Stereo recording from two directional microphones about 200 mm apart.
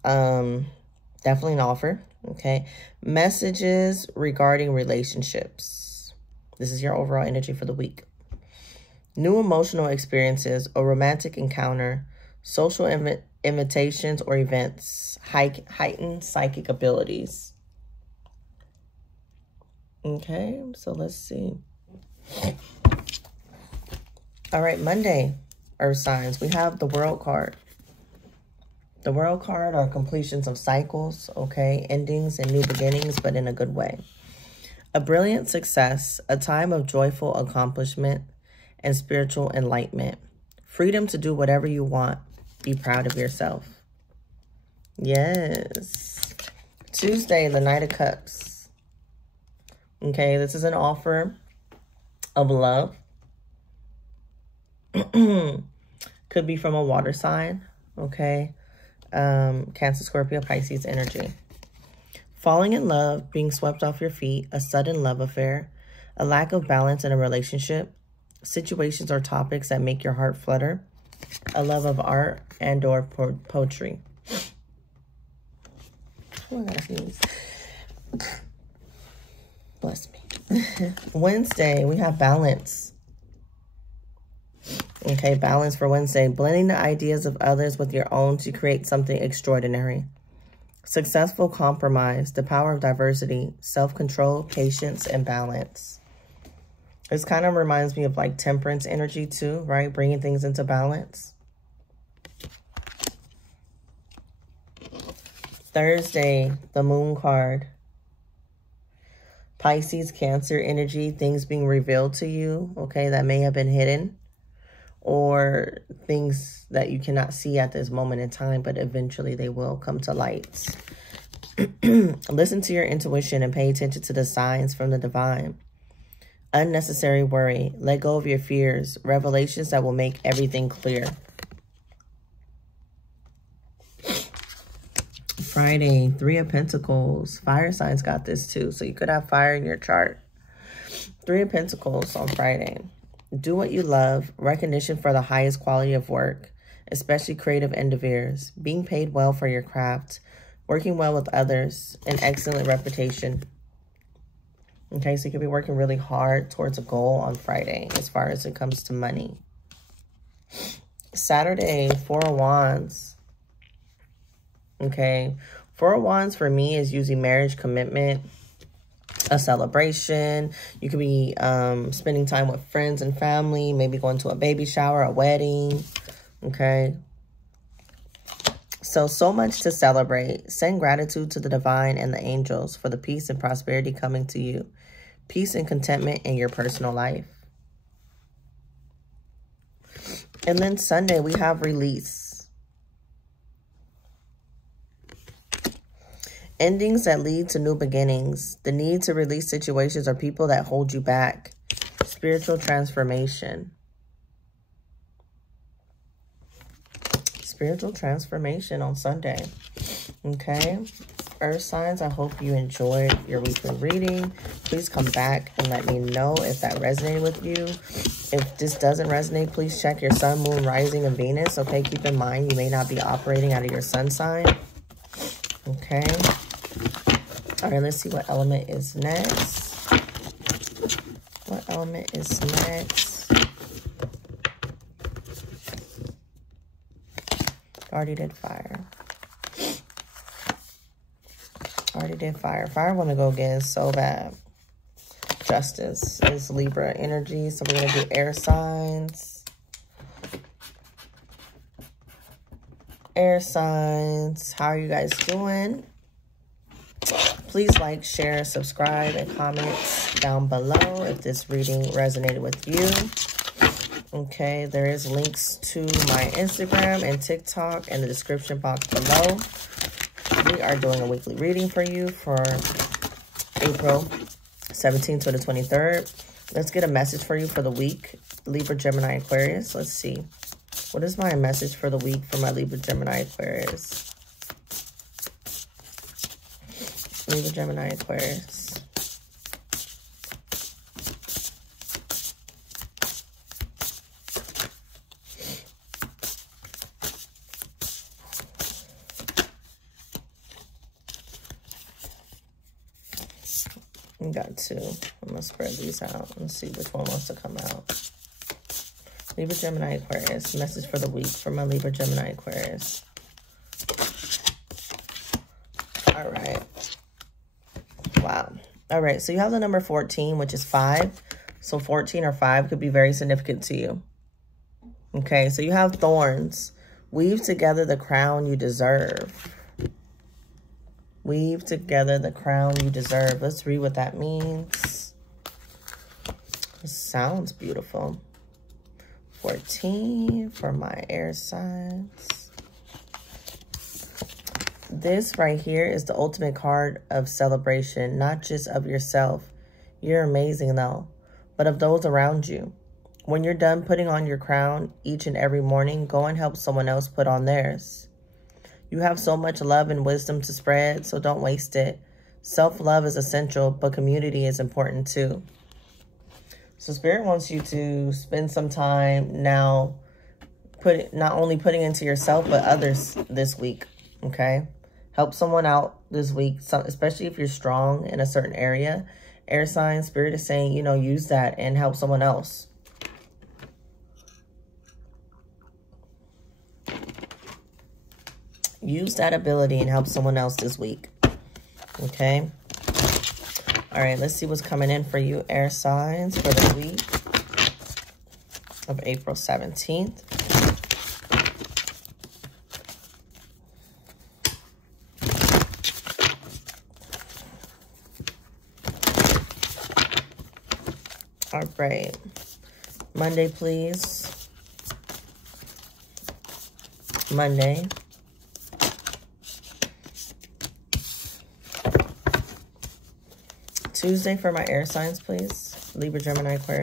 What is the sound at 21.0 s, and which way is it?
Speech, 30° right (ahead or behind).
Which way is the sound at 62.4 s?
20° right (ahead or behind).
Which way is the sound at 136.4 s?
50° left (ahead or behind).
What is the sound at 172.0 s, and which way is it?
Speech, 25° right (ahead or behind).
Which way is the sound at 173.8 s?
20° right (ahead or behind).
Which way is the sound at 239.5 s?
40° left (ahead or behind).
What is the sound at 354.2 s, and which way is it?
Speech, 15° right (ahead or behind).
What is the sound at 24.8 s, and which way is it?
Speech, 20° right (ahead or behind).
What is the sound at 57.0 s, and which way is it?
Speech, 20° right (ahead or behind).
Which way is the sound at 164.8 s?
15° right (ahead or behind).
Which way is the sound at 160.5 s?
20° right (ahead or behind).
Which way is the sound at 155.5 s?
15° right (ahead or behind).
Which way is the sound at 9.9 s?
20° right (ahead or behind).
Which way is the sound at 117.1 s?
20° right (ahead or behind).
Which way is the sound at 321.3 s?
10° right (ahead or behind).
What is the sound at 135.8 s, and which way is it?
Speech, 35° left (ahead or behind).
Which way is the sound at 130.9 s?
10° right (ahead or behind).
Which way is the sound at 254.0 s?
35° left (ahead or behind).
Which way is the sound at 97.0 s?
35° left (ahead or behind).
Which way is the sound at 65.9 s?
20° right (ahead or behind).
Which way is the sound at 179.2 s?
15° right (ahead or behind).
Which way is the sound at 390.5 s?
35° left (ahead or behind).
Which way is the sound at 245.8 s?
15° right (ahead or behind).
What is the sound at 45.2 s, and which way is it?
Speech, 20° right (ahead or behind).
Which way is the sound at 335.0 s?
25° left (ahead or behind).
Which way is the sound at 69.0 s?
20° right (ahead or behind).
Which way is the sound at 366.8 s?
15° right (ahead or behind).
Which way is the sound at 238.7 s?
10° left (ahead or behind).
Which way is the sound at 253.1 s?
35° left (ahead or behind).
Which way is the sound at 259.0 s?
15° right (ahead or behind).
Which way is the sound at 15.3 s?
30° left (ahead or behind).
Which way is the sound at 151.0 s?
20° right (ahead or behind).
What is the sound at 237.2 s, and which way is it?
Crumpling, 30° left (ahead or behind).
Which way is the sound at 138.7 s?
20° right (ahead or behind).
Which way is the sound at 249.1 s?
35° left (ahead or behind).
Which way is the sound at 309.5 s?
30° left (ahead or behind).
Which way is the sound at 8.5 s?
45° left (ahead or behind).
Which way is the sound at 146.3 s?
40° left (ahead or behind).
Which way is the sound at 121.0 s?
30° left (ahead or behind).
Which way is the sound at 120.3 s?
40° left (ahead or behind).